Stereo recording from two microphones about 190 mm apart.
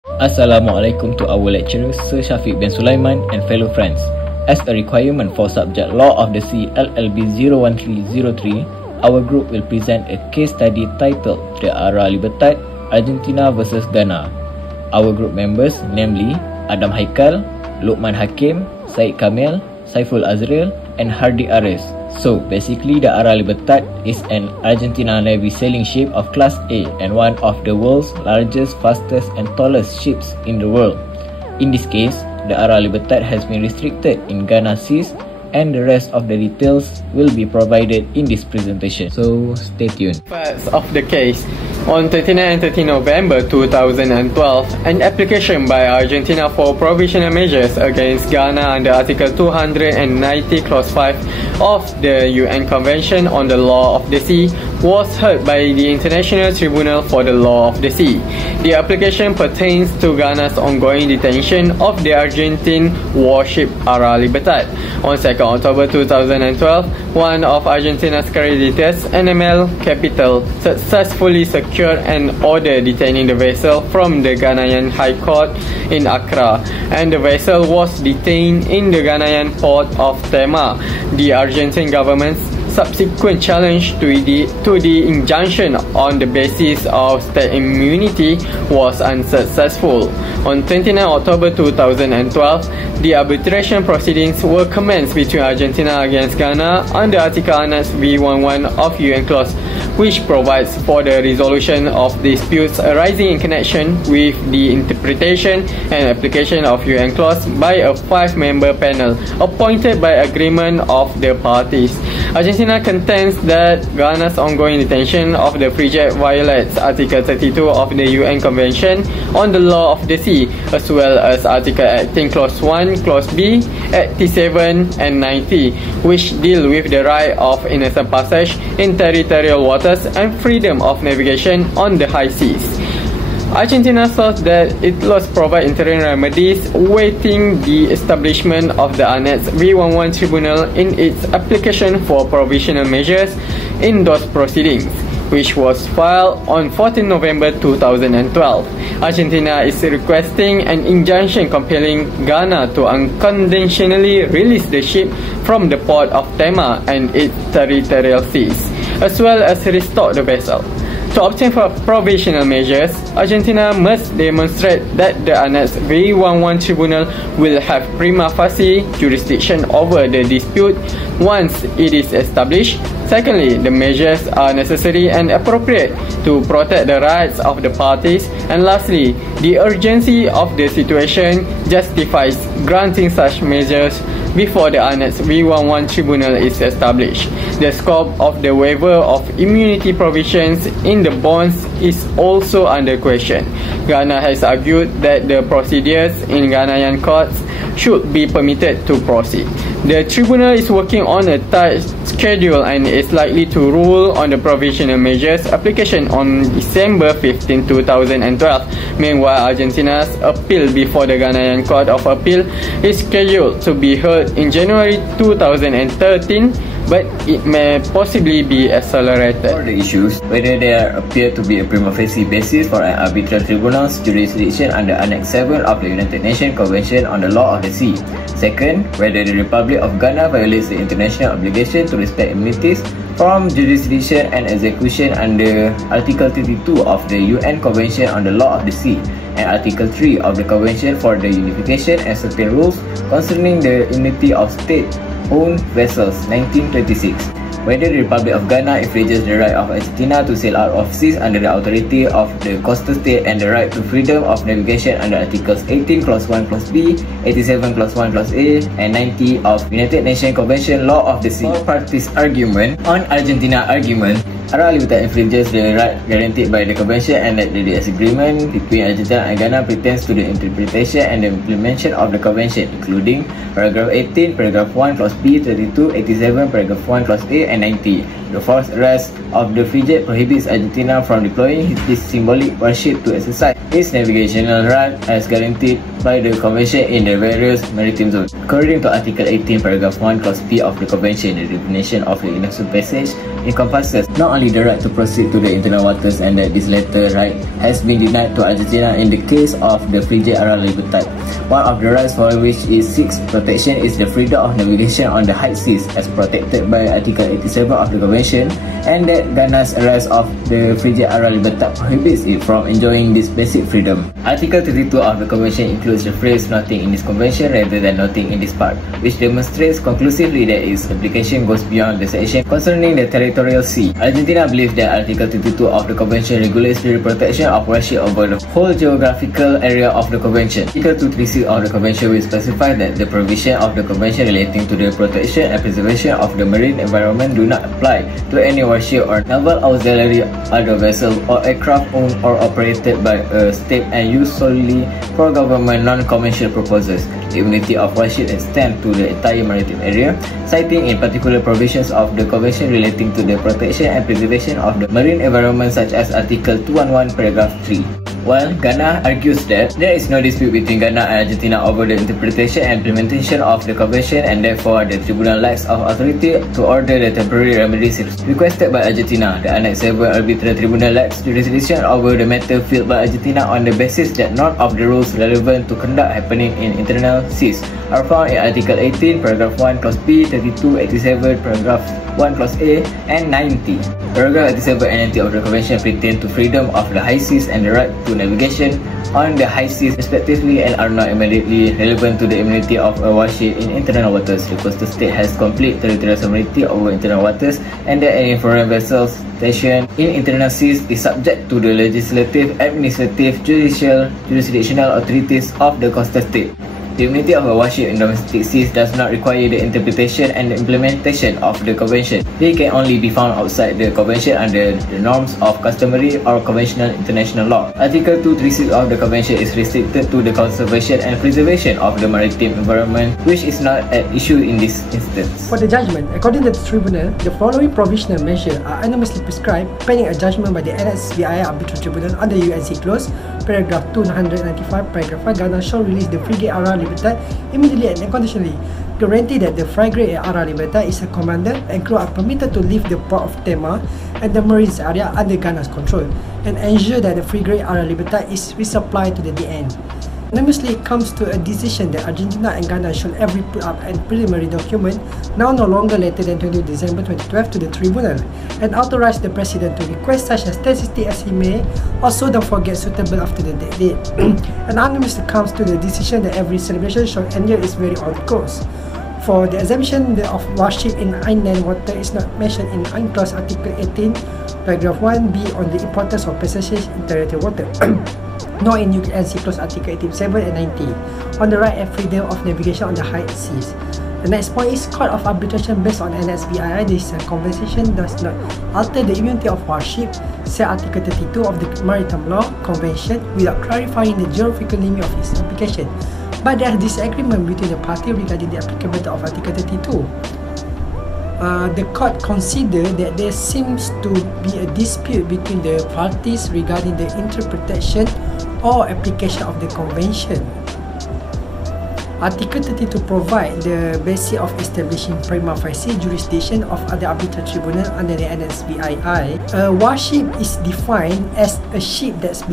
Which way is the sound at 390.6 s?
Centre (ahead or behind).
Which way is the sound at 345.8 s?
15° right (ahead or behind).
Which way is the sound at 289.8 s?
Centre (ahead or behind).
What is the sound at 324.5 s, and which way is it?
Speech, centre (ahead or behind).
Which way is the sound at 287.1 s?
20° right (ahead or behind).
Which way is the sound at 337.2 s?
Centre (ahead or behind).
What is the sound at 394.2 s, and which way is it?
Speech, centre (ahead or behind).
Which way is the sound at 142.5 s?
5° right (ahead or behind).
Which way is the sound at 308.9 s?
15° right (ahead or behind).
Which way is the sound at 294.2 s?
20° right (ahead or behind).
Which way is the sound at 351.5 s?
Centre (ahead or behind).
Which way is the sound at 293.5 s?
Centre (ahead or behind).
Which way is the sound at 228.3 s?
15° right (ahead or behind).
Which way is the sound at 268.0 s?
Centre (ahead or behind).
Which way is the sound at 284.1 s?
15° right (ahead or behind).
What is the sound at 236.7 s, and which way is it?
Speech, centre (ahead or behind).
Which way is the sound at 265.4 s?
10° right (ahead or behind).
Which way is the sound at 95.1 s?
5° right (ahead or behind).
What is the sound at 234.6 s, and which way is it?
A man's voice, 15° right (ahead or behind).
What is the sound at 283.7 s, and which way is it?
Speech, centre (ahead or behind).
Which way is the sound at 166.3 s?
5° right (ahead or behind).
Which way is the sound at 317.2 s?
15° right (ahead or behind).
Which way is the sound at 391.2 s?
15° right (ahead or behind).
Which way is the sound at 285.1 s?
15° right (ahead or behind).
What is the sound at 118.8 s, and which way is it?
Speech, centre (ahead or behind).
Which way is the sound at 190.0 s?
5° right (ahead or behind).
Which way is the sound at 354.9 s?
15° right (ahead or behind).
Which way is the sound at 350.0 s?
15° right (ahead or behind).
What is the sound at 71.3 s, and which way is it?
Speech, 5° right (ahead or behind).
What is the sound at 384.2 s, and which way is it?
Speech, centre (ahead or behind).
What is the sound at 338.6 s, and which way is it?
Speech, 10° right (ahead or behind).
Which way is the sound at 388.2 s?
15° right (ahead or behind).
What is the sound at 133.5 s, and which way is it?
Speech, 5° right (ahead or behind).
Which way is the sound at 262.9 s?
Centre (ahead or behind).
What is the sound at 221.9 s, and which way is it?
A man's voice, 15° right (ahead or behind).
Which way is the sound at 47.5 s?
5° right (ahead or behind).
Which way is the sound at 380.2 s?
Centre (ahead or behind).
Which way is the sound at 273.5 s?
15° right (ahead or behind).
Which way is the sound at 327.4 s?
Centre (ahead or behind).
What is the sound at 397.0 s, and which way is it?
A man's voice, 15° right (ahead or behind).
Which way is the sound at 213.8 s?
Centre (ahead or behind).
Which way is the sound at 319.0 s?
10° right (ahead or behind).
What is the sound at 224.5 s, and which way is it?
A man's voice, 15° right (ahead or behind).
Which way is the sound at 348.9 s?
Centre (ahead or behind).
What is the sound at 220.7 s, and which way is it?
Speech, centre (ahead or behind).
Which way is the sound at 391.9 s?
Centre (ahead or behind).